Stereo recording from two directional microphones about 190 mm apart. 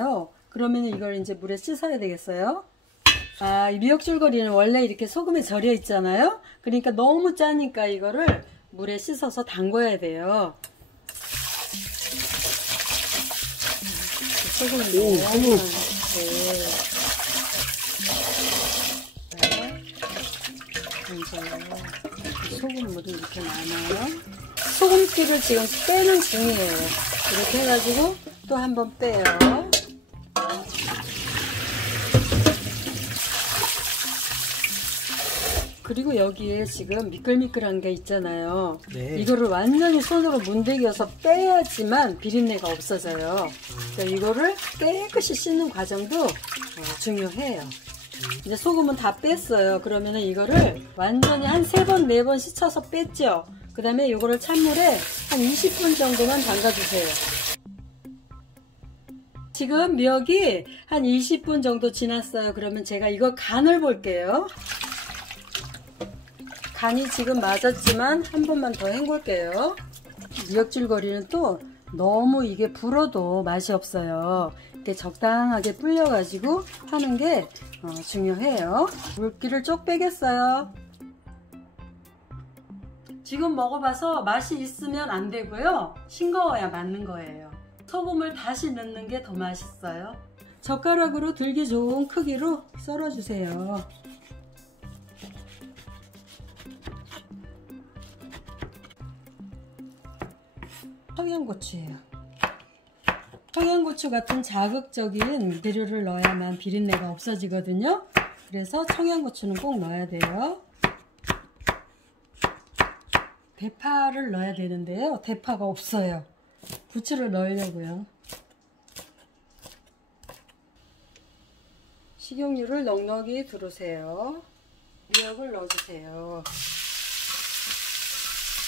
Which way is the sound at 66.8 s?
15° left (ahead or behind).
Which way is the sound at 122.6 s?
45° left (ahead or behind).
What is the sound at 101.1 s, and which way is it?
Speech, 25° right (ahead or behind).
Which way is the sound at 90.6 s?
30° right (ahead or behind).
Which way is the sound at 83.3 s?
Centre (ahead or behind).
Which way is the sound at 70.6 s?
15° left (ahead or behind).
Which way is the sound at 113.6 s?
55° right (ahead or behind).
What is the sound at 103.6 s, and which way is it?
Speech, 35° right (ahead or behind).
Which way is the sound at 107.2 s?
35° right (ahead or behind).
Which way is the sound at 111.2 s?
10° right (ahead or behind).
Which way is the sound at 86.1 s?
Centre (ahead or behind).